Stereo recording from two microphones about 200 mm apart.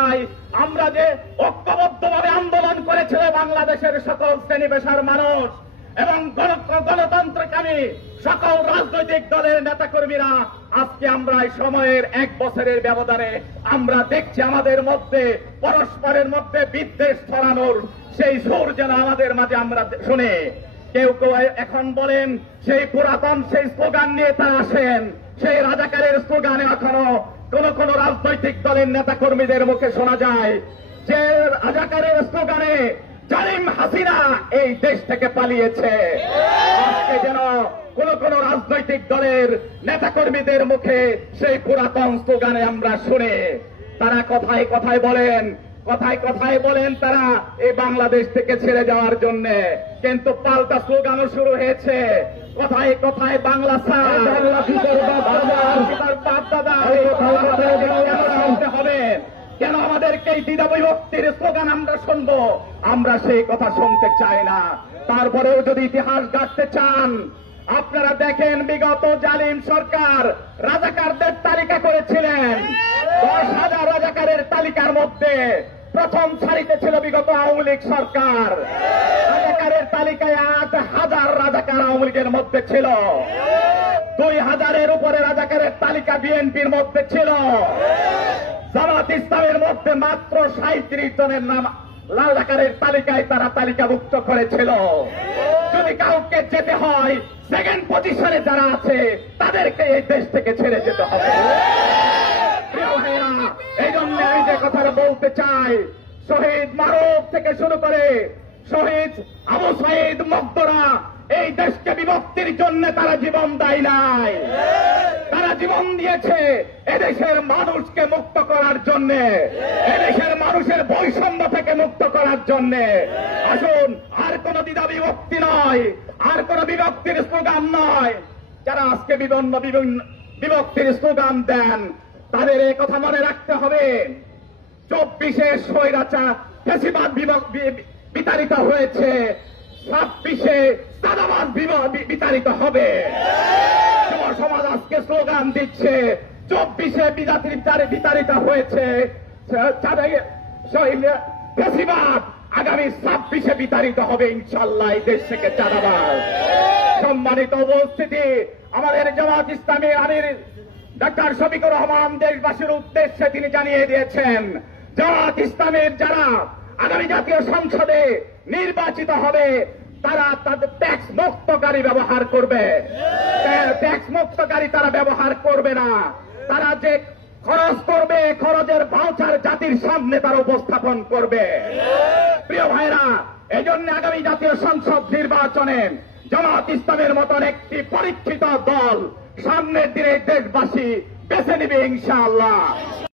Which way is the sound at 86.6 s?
55° right (ahead or behind).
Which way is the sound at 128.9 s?
55° right (ahead or behind).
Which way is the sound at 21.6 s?
55° right (ahead or behind).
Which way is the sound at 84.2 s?
50° right (ahead or behind).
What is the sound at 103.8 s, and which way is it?
A man's voice, 55° right (ahead or behind).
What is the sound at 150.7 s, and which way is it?
A man's voice, 55° right (ahead or behind).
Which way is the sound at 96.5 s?
55° right (ahead or behind).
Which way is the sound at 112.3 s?
55° right (ahead or behind).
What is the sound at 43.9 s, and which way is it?
A man's voice, 55° right (ahead or behind).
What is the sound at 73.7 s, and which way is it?
A man's voice, 50° right (ahead or behind).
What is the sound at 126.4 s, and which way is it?
A man's voice, 50° right (ahead or behind).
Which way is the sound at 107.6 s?
50° right (ahead or behind).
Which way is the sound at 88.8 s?
55° right (ahead or behind).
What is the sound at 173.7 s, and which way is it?
A man's voice, 55° right (ahead or behind).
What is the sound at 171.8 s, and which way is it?
A man's voice, 55° right (ahead or behind).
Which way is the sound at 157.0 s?
55° right (ahead or behind).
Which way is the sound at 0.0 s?
55° right (ahead or behind).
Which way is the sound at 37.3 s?
55° right (ahead or behind).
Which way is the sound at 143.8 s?
50° right (ahead or behind).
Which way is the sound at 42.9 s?
55° right (ahead or behind).